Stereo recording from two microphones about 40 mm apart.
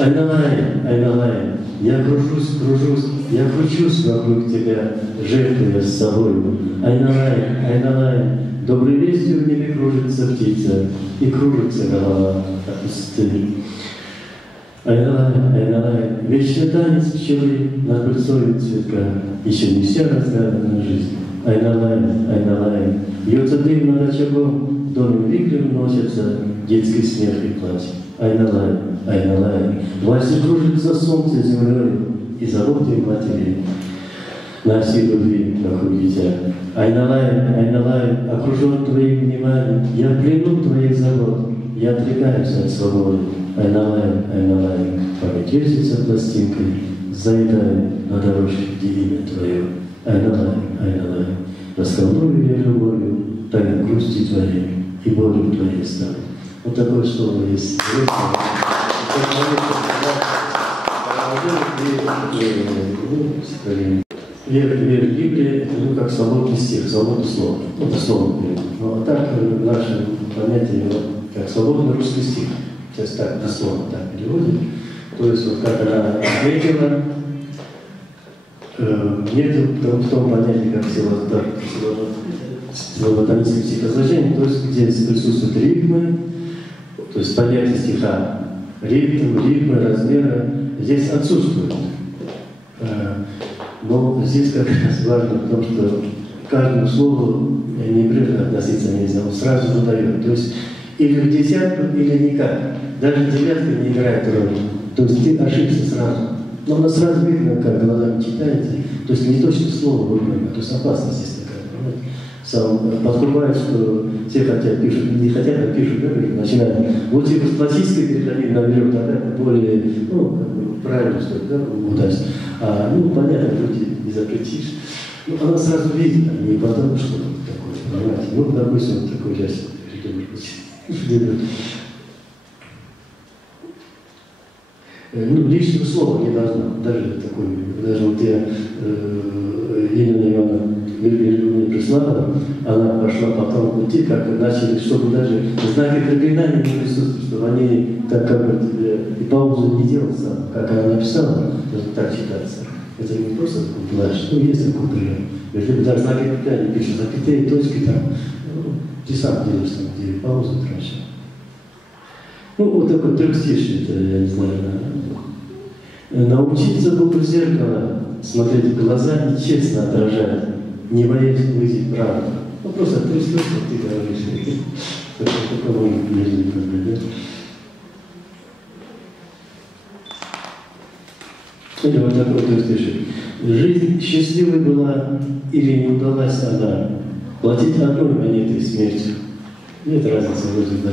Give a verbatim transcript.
Адонай, Адонай, я кружусь, кружусь, я кручусь вокруг тебя, жертвуя с собою. Адонай, Адонай, доброй вестью в небе кружится птица, и кружится голова от пустыни. Адонай, Адонай, вечный танец пчелы над пыльцою цветка, еще не вся разгадана жизнь. Адонай, Адонай, бьется дым над очагом, в доме вихрем носится детский смех и плач. Айналай, Айналай, вальсе кружится солнце землей и заботой матери на оси любви вокруг дитя. Айналай, Айналай, окружен твоим вниманием, я в плену твоих забот, я отрекаюсь от свободы. Айналай, Айналай, память весится пластинкой, заедаю на дорожке имя твое. Айналай, Айналай, расколную я любовью, тайну грусти твоей и болью твоей стану. Вот такое слово есть. Вера, вера Библия, ну, как свободный стих, свободное слово. Это слово. Ну, а так в нашем понятии, вот, как свободный русский стих. Сейчас так, дословно так переводим. То есть, вот как она ответила, э, нет в том понятии, как силоботаническое стихосложение, то есть, где присутствуют ритмы, то есть понятие стиха, ритм, ритмы, размера здесь отсутствует. Но здесь как раз важно в том, что к каждому слову непрерывно относиться нельзя, он сразу задает. То есть или в десятку, или никак. Даже девятка не играет роли. То есть ты ошибся сразу. Но оно сразу видно, как глазами читаете. То есть не точно слово выбрано, то есть опасность здесь такая. Сам подкупает, что все хотят, пишут, не хотят, а пишут, начинают. Вот типа с классической переходили на берег, тогда это более, ну, как бы правильно, что да, удачно. А, ну, понятно, люди не запретишь. Ну, она сразу видит, не потому что такое, понимаете. Ну, допустим, такой сейчас придумать. Ну, лишнего слова не должно. Даже такой, даже вот я, э, Елена Ивановна Вильгельмовна прислала, она пошла по тому пути, как начали, чтобы даже знаки проклинания не присутствовали, чтобы они так как бы и паузу не делали сам, как она написала, должно так читаться. Это не просто такой плащ, ну есть такой пример. Если даже знаки проклинания пишут, запятые точки там, ну, ты сам делаешь там, где паузу короче. Ну, вот такой трехстиший, это, я не знаю, научиться Богу в зеркало, смотреть в глаза и честно отражать, не боясь увидеть правду. Ну, просто ты слышишь, что ты говоришь. Такого нельзя говорить, да? Или вот такой трехстиший. Жизнь счастливой была или не удалась она, платить одной монетой смертью. Нет разницы вроде даже.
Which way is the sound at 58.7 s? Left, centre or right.
Centre.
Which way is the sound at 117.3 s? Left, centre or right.
Centre.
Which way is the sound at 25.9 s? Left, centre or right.
Centre.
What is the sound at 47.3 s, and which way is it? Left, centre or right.
Speech, centre.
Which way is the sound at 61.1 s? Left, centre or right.
Centre.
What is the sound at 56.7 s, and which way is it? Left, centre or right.
A man's voice, centre.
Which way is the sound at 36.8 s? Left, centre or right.
Centre.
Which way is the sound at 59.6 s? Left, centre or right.
Centre.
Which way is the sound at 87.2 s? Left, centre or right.
Centre.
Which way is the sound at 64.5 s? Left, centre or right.
Centre.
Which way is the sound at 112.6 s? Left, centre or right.
Centre.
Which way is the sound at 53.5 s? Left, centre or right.
Centre.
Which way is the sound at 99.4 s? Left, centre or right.
Centre.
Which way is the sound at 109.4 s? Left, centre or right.
Centre.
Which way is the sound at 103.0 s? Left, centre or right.
Centre.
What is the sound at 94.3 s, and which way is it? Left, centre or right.
A man's voice, centre.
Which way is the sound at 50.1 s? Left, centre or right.
Centre.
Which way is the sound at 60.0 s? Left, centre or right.
Centre.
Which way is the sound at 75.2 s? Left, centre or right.
Centre.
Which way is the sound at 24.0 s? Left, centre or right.
Centre.